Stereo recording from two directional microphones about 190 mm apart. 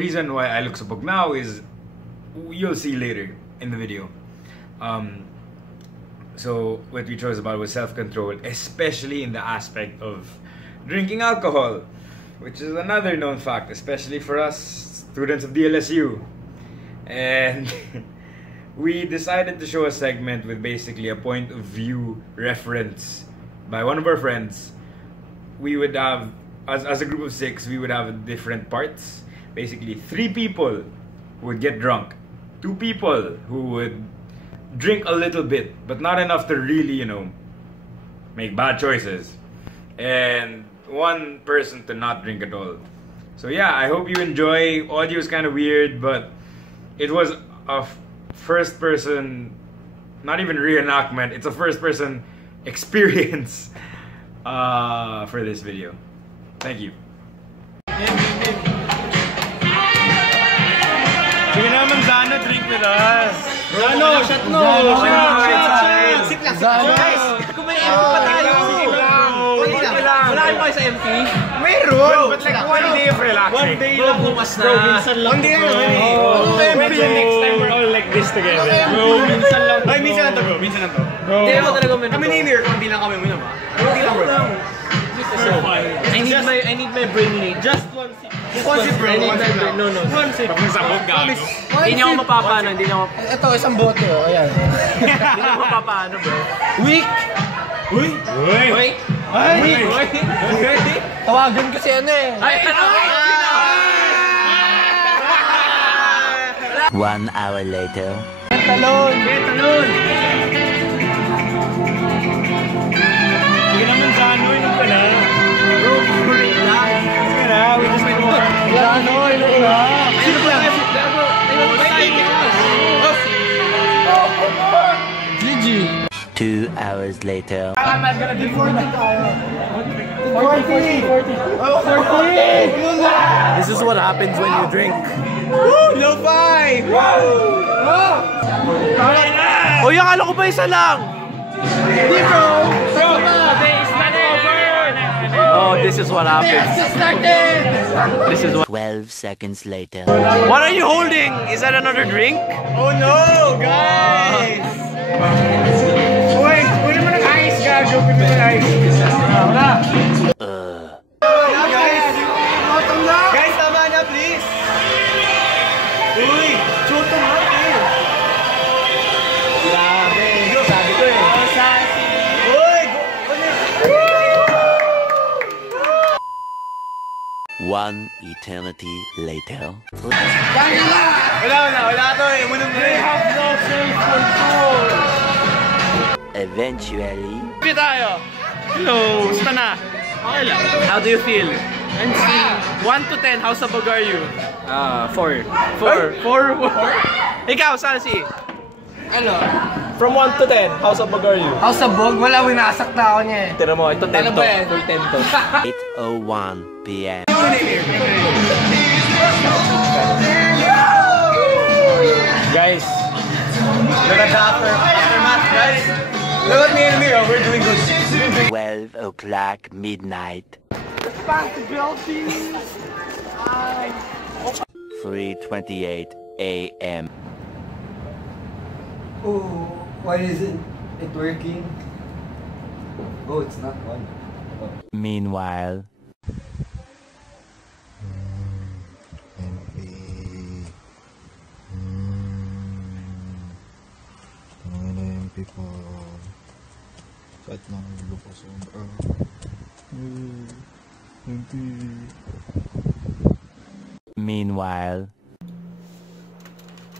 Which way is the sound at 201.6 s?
5° right (ahead or behind).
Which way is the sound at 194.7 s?
15° left (ahead or behind).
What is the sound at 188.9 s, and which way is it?
Speech, 5° left (ahead or behind).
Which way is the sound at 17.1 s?
5° right (ahead or behind).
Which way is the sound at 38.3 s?
5° right (ahead or behind).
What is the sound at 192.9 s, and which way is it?
A man's voice, 10° right (ahead or behind).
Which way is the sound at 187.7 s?
5° right (ahead or behind).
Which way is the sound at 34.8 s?
5° right (ahead or behind).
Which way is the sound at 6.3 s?
5° right (ahead or behind).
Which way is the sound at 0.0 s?
5° right (ahead or behind).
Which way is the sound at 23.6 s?
5° right (ahead or behind).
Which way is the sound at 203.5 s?
15° left (ahead or behind).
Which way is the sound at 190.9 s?
5° right (ahead or behind).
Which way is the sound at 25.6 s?
5° right (ahead or behind).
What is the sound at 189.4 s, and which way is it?
Speech, 5° right (ahead or behind).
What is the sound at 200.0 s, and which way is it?
A man's voice, 25° left (ahead or behind).